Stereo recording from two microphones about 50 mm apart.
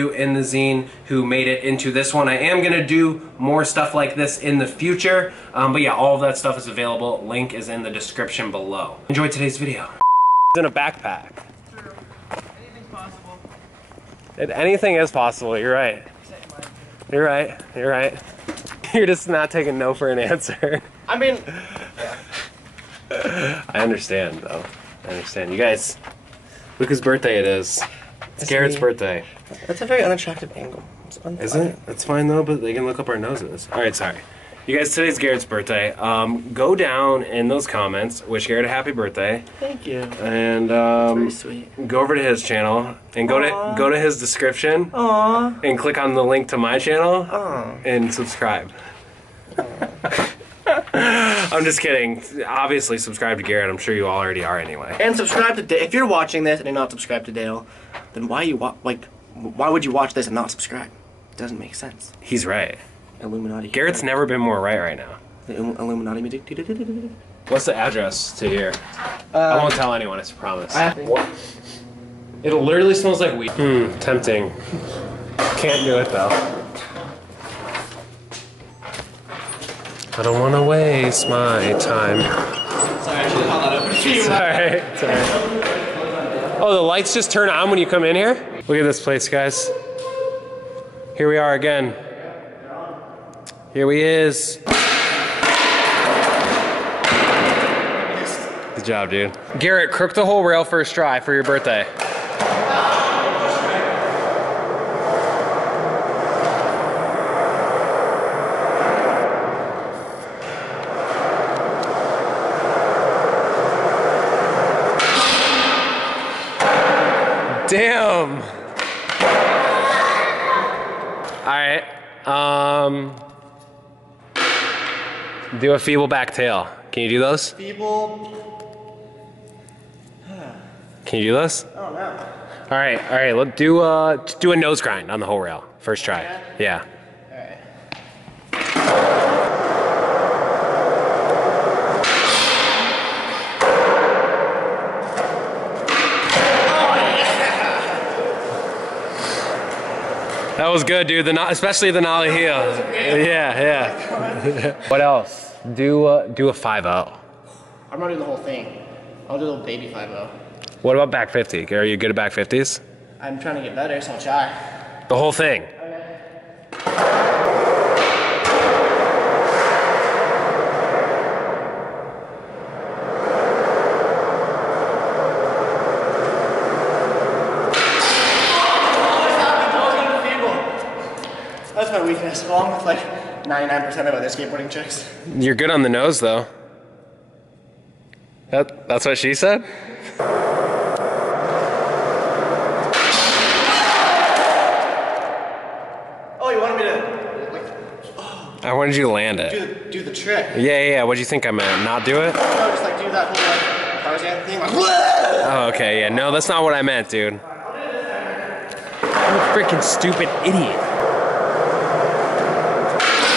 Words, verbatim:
in the zine who made it into this one. I am going to do more stuff like this in the future, um, but yeah, all of that stuff is available. Link is in the description below. Enjoy today's video. It's in a backpack. True. Anything's possible. It, anything is possible, you're right. You're right, you're right. You're just not taking no for an answer. I mean... Yeah. I understand, though. I understand. You guys, look whose birthday it is. It's Garrett's birthday. That's a very unattractive angle. Isn't it? That's fine though, but they can look up our noses. Alright, sorry. You guys, today's Garrett's birthday. Um, go down in those comments, wish Garrett a happy birthday. Thank you. And um, very sweet. Go over to his channel and go Aww. to go to his description. Aww. And click on the link to my channel Aww. and subscribe. I'm just kidding. Obviously, subscribe to Garrett. I'm sure you all already are anyway. And subscribe to Dale. If you're watching this and you're not subscribed to Dale, then why you wa like? Why would you watch this and not subscribe? It doesn't make sense. He's right. Illuminati. Garrett's never been more right right now. The Illuminati music. What's the address to here? Uh, I won't tell anyone. I promise. I what? It literally smells like weed. Hmm. Tempting. Can't do it though. I don't want to waste my time. Sorry, I should have held that open to you. Sorry, sorry. Oh, the lights just turn on when you come in here? Look at this place, guys. Here we are again. Here he is. Good job, dude. Garrett, crook the whole rail first try for your birthday. Damn. Alright. Um do a feeble back tail. Can you do those? Feeble. Can you do those? Oh no. Alright, alright, let's do uh do a nose grind on the whole rail. First try. Yeah. Alright. That was good, dude. The especially the nollie heel. Yeah, yeah. What else? Do uh, do a five oh. I'm not doing the whole thing. I'll do a little baby five oh. What about back fifty? Are you good at back fifties? I'm trying to get better, so I'll try. The whole thing. Okay. That's my weakness, along with like ninety-nine percent of other skateboarding tricks. You're good on the nose, though. That, that's what she said? Oh, you wanted me to, like, oh. I wanted you to land it. Do the, do the trick. Yeah, yeah, yeah. What'd you think I meant? Not do it? No, just like do that whole like Tarzan thing. Like, oh, okay, yeah. No, that's not what I meant, dude. I'm a freaking stupid idiot.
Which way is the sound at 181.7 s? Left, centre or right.
Centre.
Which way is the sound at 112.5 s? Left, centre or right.
Centre.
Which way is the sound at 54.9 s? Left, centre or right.
Centre.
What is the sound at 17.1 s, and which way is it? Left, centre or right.
Speech, centre.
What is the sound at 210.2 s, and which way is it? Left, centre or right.
Speech, centre.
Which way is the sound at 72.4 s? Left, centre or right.
Centre.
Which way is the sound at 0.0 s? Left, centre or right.
Centre.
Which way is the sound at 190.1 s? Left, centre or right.
Centre.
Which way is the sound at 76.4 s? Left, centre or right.
Centre.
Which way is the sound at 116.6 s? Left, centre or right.
Centre.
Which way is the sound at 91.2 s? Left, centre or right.
Centre.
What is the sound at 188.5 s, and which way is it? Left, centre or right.
A man's voice, centre.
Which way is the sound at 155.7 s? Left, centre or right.
Right.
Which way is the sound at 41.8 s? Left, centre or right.
Centre.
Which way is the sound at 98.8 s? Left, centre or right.
Centre.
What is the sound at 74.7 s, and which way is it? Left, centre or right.
Speech, centre.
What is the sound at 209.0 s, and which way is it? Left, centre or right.
Basketball bounce, centre.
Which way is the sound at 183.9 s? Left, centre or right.
Centre.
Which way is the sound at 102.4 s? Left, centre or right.
Centre.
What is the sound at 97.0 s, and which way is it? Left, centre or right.
Thump, centre.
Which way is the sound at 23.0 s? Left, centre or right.
Centre.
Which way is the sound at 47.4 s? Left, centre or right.
Centre.